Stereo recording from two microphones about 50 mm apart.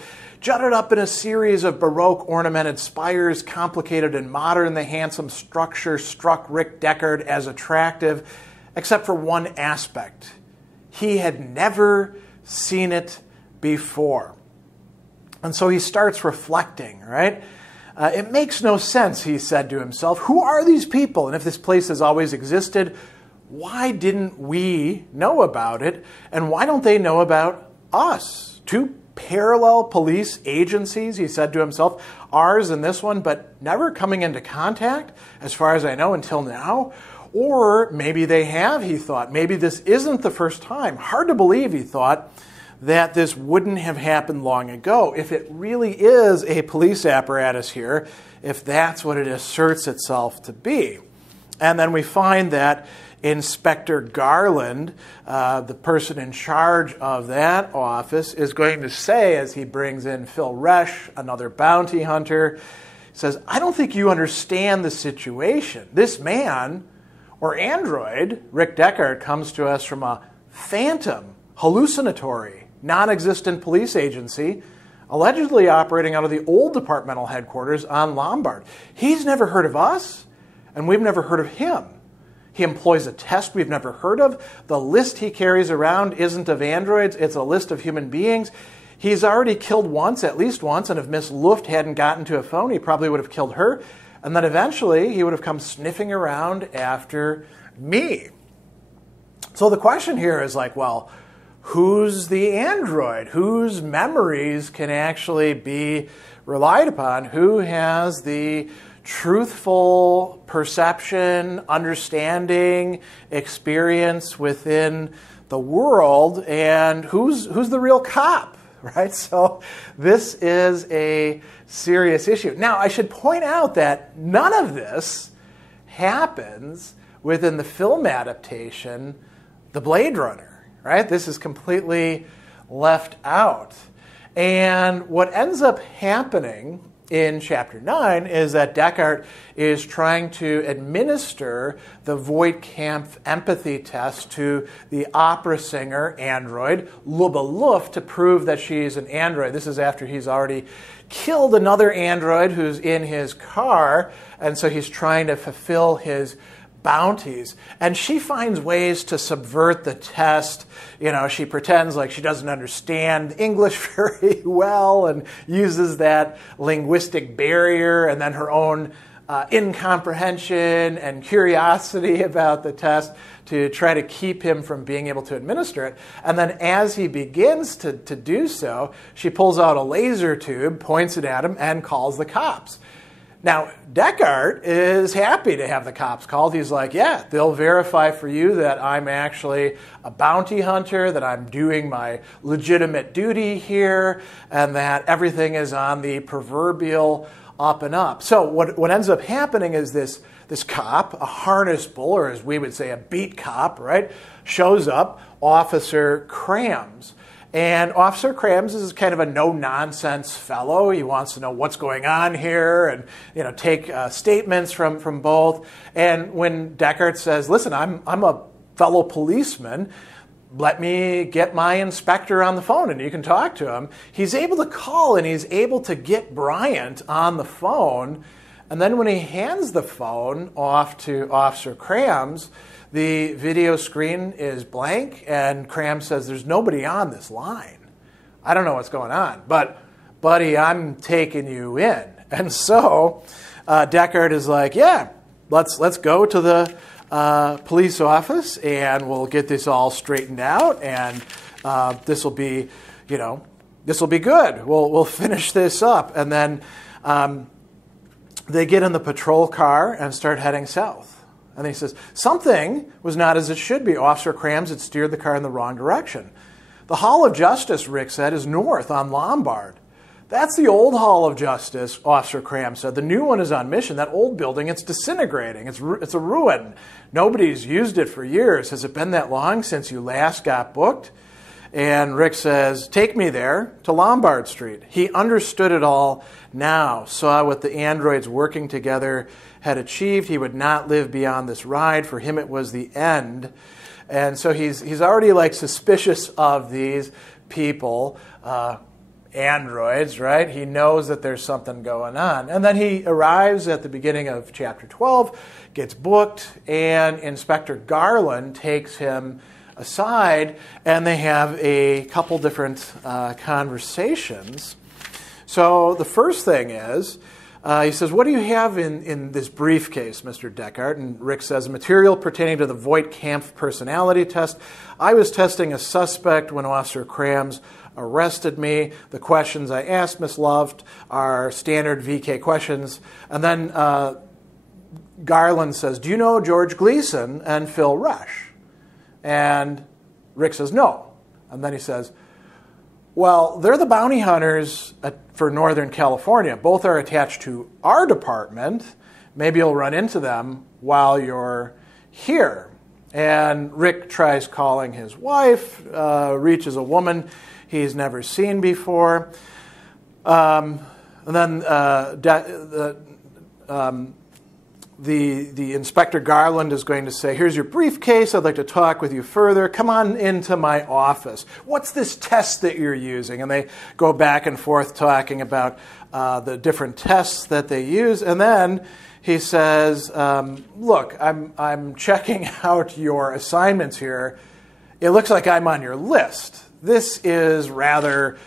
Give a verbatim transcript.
Jutted up in a series of Baroque ornamented spires, complicated and modern, the handsome structure struck Rick Deckard as attractive, except for one aspect. He had never seen it before. And so he starts reflecting, right? Uh, it makes no sense, he said to himself. Who are these people? And if this place has always existed, why didn't we know about it? And why don't they know about us? Two parallel police agencies, he said to himself, ours and this one, but never coming into contact, as far as I know, until now. Or maybe they have, he thought. Maybe this isn't the first time. Hard to believe, he thought, that this wouldn't have happened long ago. If it really is a police apparatus here, if that's what it asserts itself to be. And then we find that Inspector Garland, uh, the person in charge of that office, is going to say, as he brings in Phil Resch, another bounty hunter, says, I don't think you understand the situation. This man, or android, Rick Deckard, comes to us from a phantom, hallucinatory, non-existent police agency, allegedly operating out of the old departmental headquarters on Lombard. He's never heard of us, and we've never heard of him. He employs a test we've never heard of. The list he carries around isn't of androids, it's a list of human beings. He's already killed once, at least once, and if Miss Luft hadn't gotten to a phone, he probably would have killed her. And then eventually, he would have come sniffing around after me. So the question here is like, well, who's the android? Whose memories can actually be relied upon? Who has the truthful perception, understanding, experience within the world, and who's who's the real cop, right? So this is a serious issue. Now, I should point out that none of this happens within the film adaptation, The Blade Runner, right? This is completely left out. And what ends up happening in Chapter nine is that Deckard is trying to administer the Voight-Kampff empathy test to the opera singer android, Lubba Luft, to prove that she's an android. This is after he's already killed another android who's in his car, and so he's trying to fulfill his bounties. And she finds ways to subvert the test. You know, she pretends like she doesn't understand English very well and uses that linguistic barrier and then her own uh, incomprehension and curiosity about the test to try to keep him from being able to administer it. And then as he begins to, to do so, she pulls out a laser tube, points it at him, and calls the cops. Now, Deckard is happy to have the cops called. He's like, yeah, they'll verify for you that I'm actually a bounty hunter, that I'm doing my legitimate duty here, and that everything is on the proverbial up and up. So what, what ends up happening is this, this cop, a harness bull, or as we would say, a beat cop, right, shows up, Officer Cram. And Officer Krams is kind of a no-nonsense fellow. He wants to know what's going on here and, you know, take uh, statements from, from both. And when Deckard says, listen, I'm, I'm a fellow policeman, let me get my inspector on the phone and you can talk to him, he's able to call and he's able to get Bryant on the phone. And then when he hands the phone off to Officer Krams, the video screen is blank, and Krams says, there's nobody on this line. I don't know what's going on, but, buddy, I'm taking you in. And so uh, Deckard is like, yeah, let's, let's go to the uh, police office, and we'll get this all straightened out, and uh, this will be, you know, this will be good. We'll, we'll finish this up. And then um, they get in the patrol car and start heading south. And he says, something was not as it should be. Officer Krams had steered the car in the wrong direction. The Hall of Justice, Rick said, is north on Lombard. That's the old Hall of Justice, Officer Krams said. The new one is on mission. That old building, it's disintegrating. It's, it's a ruin. Nobody's used it for years. Has it been that long since you last got booked? And Rick says, take me there to Lombard Street. He understood it all now, saw what the androids working together had achieved. He would not live beyond this ride. For him, it was the end. And so he's, he's already like suspicious of these people, uh, androids, right? He knows that there's something going on. And then he arrives at the beginning of chapter twelve, gets booked, and Inspector Garland takes him aside, and they have a couple different uh, conversations. So the first thing is, uh, he says, what do you have in, in this briefcase, Mister Deckard? And Rick says, material pertaining to the Voight-Kampff personality test. I was testing a suspect when Officer Krams arrested me. The questions I asked Miss Luft are standard V K questions. And then uh, Garland says, do you know George Gleason and Phil Rush? And Rick says, no. And then he says, well, they're the bounty hunters for Northern California. Both are attached to our department. Maybe you'll run into them while you're here. And Rick tries calling his wife, uh, reaches a woman he's never seen before. Um, and then uh, the, um, the, the Inspector Garland is going to say, here's your briefcase. I'd like to talk with you further. Come on into my office. What's this test that you're using? And they go back and forth talking about uh, the different tests that they use. And then he says, um, look, I'm, I'm checking out your assignments here. It looks like I'm on your list. This is rather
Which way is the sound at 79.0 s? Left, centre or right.
Centre.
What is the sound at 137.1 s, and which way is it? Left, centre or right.
Speech, centre.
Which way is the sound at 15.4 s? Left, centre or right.
Centre.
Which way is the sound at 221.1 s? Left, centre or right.
Centre.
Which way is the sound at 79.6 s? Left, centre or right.
Centre.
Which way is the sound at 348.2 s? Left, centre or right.
Centre.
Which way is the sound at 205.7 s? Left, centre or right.
Centre.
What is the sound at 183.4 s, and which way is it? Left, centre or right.
Speech, centre.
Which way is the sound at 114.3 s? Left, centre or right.
Centre.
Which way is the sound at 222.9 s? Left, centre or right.
Centre.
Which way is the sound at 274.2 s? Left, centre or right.
Centre.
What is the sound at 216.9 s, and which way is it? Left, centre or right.
Speech, centre.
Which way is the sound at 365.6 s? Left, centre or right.
Centre.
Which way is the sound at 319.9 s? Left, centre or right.
Centre.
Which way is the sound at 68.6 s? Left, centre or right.
Centre.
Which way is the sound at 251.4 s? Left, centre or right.
Centre.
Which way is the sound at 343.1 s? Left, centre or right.
Centre.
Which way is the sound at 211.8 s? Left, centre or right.
Centre.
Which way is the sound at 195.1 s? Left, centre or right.
Centre.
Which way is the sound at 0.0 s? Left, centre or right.
Centre.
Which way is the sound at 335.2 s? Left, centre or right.
Centre.